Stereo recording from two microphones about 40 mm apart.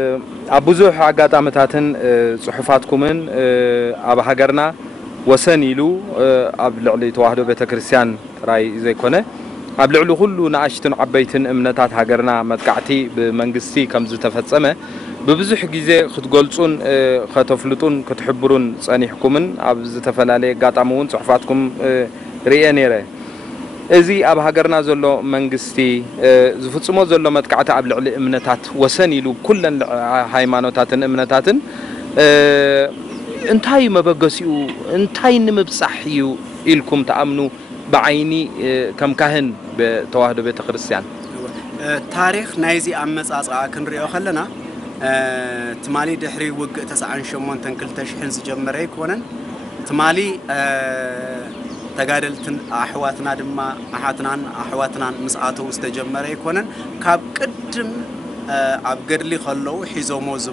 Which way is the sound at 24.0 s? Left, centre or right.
Centre.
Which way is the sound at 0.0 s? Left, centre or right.
Centre.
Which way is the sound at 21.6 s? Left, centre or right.
Left.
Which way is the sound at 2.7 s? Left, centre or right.
Centre.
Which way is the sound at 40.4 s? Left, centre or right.
Centre.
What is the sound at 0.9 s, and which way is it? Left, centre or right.
Speech, centre.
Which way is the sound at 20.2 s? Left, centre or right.
Centre.